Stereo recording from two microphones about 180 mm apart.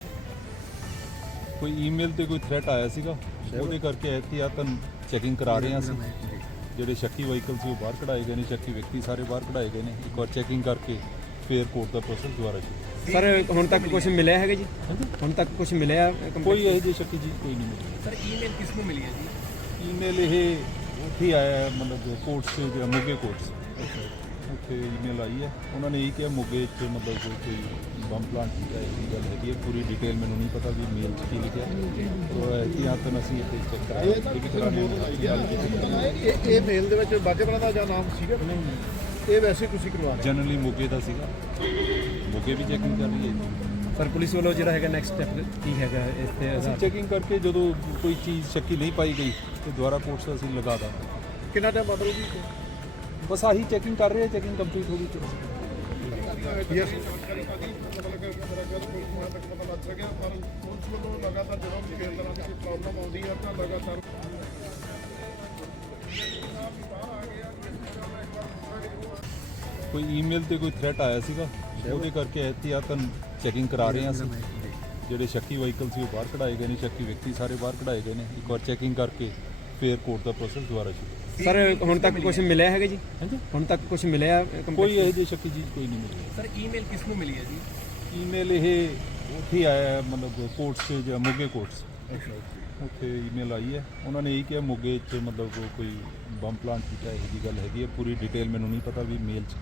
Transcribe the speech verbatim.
ਕੋਈ ਈਮੇਲ ਤੇ ਕੋਈ ਥ੍ਰੈਟ ਆਇਆ ਸੀਗਾ, ਉਹਦੇ ਕਰਕੇ ਐਹਤਿਆਤਨ ਚੈਕਿੰਗ ਕਰਾ ਰਹੇ ਹਾਂ ਅਸੀਂ। ਜਿਹੜੇ ਸ਼ੱਕੀ ਵਹੀਕਲ ਸੀ ਉਹ ਬਾਹਰ ਕਢਾਏ ਗਏ ਨੇ, ਸ਼ੱਕੀ ਵਿਅਕਤੀ ਸਾਰੇ ਬਾਹਰ ਕਢਾਏ ਗਏ ਨੇ। ਇੱਕ ਵਾਰ ਚੈਕਿੰਗ ਕਰਕੇ ਫਿਰ ਕੋਰਟ ਦਾ ਪ੍ਰੋਸੈਸ ਦੁਬਾਰਾ ਸ਼ੁਰੂ। ਸਰ ਹੁਣ ਤੱਕ ਕੁਝ ਮਿਲਿਆ ਹੈਗਾ ਜੀ? ਹੁਣ ਤੱਕ ਕੁਝ ਮਿਲਿਆ? ਕੋਈ ਇਹੋ ਜਿਹੀ ਸ਼ੱਕੀ ਜੀ ਕੋਈ ਨਹੀਂ ਮਿਲੀ। ਸਰ ਈਮੇਲ ਕਿਸ ਨੂੰ ਮਿਲੀ ਹੈ ਜੀ? ਈਮੇਲ ਇਹ ਉੱਥੇ ਆਇਆ, ਮਤਲਬ ਕੋਰਟ 'ਚ ਜਿਹੜਾ ਮੋਗੇ ਕੋਰਟ 'ਚ ਉੱਥੇ ਈਮੇਲ ਆਈ ਹੈ। ਉਹਨਾਂ ਨੇ ਇਹ ਕਿਹਾ ਮੋਗੇ 'ਚ ਮਤਲਬ ਕੋਈ ਬੰਬ ਪਲਾਂਟ ਕੀਤਾ ਹੈ, ਇਹ ਗੱਲ ਹੈਗੀ ਹੈ। ਪੂਰੀ ਡਿਟੇਲ ਮੈਨੂੰ ਨਹੀਂ ਪਤਾ ਵੀ ਮੇਲ 'ਚ ਕੀ ਲਿਖਿਆ। ਐਹਤਿਆਤਨ ਅਸੀਂ ਇੱਥੇ ਚੈੱਕ ਕਰਾਇਆ। ਇਹ ਮੇਲ ਦੇ ਵਿੱਚ ਬਾਜੇਪੁਰਾ ਦਾ ਜਾਂ ਨਾਮ ਸੀਗਾ? ਨਹੀਂ, ਇਹ ਵੈਸੇ ਤੁਸੀਂ ਕਰਵਾ ਰਹੇ? ਜਨਰਲੀ ਮੋਗੇ ਦਾ ਸੀਗਾ, ਮੋਗੇ ਵੀ ਚੈਕਿੰਗ ਕਰ ਰਹੀ ਹੈ। ਸਰ ਪੁਲਿਸ ਵੱਲੋਂ ਜਿਹੜਾ ਹੈਗਾ ਨੈਕਸਟ ਸਟੈਪ ਕੀ ਹੈਗਾ ਇਸ 'ਤੇ? ਅਸੀਂ ਚੈਕਿੰਗ ਕਰਕੇ ਜਦੋਂ ਕੋਈ ਚੀਜ਼ ਸ਼ੱਕੀ ਨਹੀਂ ਪਾਈ ਗਈ ਤਾਂ ਦੁਬਾਰਾ ਕੋਰਟ 'ਚ ਅਸੀਂ ਲਗਾ ਦਾਂਗੇ। ਕਿੰਨਾ ਟਾਈਮ ਬਾਅਦ ਹੋਊਗੀ? ਬਸ ਆਹੀ ਚੈਕਿੰਗ ਕਰ ਰਹੇ, ਚੈਕਿੰਗ ਕੰਪਲੀਟ ਹੋ ਗਈ। ਲਗਾਤਾਰ ਜਦੋਂ ਵੀ ਕਿਸੇ ਤਰ੍ਹਾਂ ਦੀ ਪ੍ਰੋਬਲਮ ਆਉਂਦੀ ਹੈ ਤਾਂ ਲਗਾਤਾਰ ਕੋਈ ਈਮੇਲ ਤੇ ਕੋਈ ਥ੍ਰੈਟ ਆਇਆ ਸੀਗਾ, ਉਹਦੇ ਕਰਕੇ ਐਹਤਿਆਤਨ ਚੈਕਿੰਗ ਕਰਾ ਰਹੇ ਹਾਂ ਅਸੀਂ। ਜਿਹੜੇ ਸ਼ੱਕੀ ਵਹੀਕਲ ਸੀ ਉਹ ਬਾਹਰ ਕਢਾਏ ਗਏ ਨੇ, ਸ਼ੱਕੀ ਵਿਅਕਤੀ ਸਾਰੇ ਬਾਹਰ ਕਢਾਏ ਗਏ ਨੇ। ਇੱਕ ਵਾਰ ਚੈਕਿੰਗ ਕਰਕੇ ਫਿਰ ਕੋਰਟ ਦਾ ਪ੍ਰੋਸੈਸ ਦੁਬਾਰਾ ਸ਼ੁਰੂ। ਸਰ ਹੁਣ ਤੱਕ ਕੁਝ ਮਿਲਿਆ ਹੈਗਾ ਜੀ? ਹੁਣ ਤੱਕ ਕੁਝ ਮਿਲਿਆ? ਕੋਈ ਇਹੋ ਜਿਹੀ ਸ਼ੱਕੀ ਚੀਜ਼ ਕੋਈ ਨਹੀਂ ਮਿਲੀ। ਸਰ ਈਮੇਲ ਕਿਸ ਨੂੰ ਮਿਲੀ ਹੈ ਜੀ? ਈਮੇਲ ਇਹ ਉੱਥੇ ਆਇਆ, ਮਤਲਬ ਕੋਰਟ 'ਚ ਜਿਹੜਾ ਮੋਗੇ ਕੋਰਟ 'ਚ ਉੱਥੇ ਈਮੇਲ ਆਈ ਹੈ। ਉਹਨਾਂ ਨੇ ਇਹ ਕਿਹਾ ਮੋਗੇ 'ਚ ਮਤਲਬ ਕੋਈ ਬੰਬ ਪਲਾਂਟ ਕੀਤਾ ਹੈ, ਇਹ ਗੱਲ ਹੈਗੀ ਹੈ। ਪੂਰੀ ਡਿਟੇਲ ਮੈਨੂੰ ਨਹੀਂ ਪਤਾ ਵੀ ਮੇਲ 'ਚ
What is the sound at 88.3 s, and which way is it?
Speech, 30° left (ahead or behind).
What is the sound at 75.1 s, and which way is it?
Speech, 30° left (ahead or behind).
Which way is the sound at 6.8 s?
30° left (ahead or behind).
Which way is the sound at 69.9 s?
30° left (ahead or behind).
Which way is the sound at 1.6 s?
30° left (ahead or behind).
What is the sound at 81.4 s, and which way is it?
A man's voice, 60° left (ahead or behind).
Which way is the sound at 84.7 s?
35° left (ahead or behind).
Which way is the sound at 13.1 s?
60° left (ahead or behind).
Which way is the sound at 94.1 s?
40° left (ahead or behind).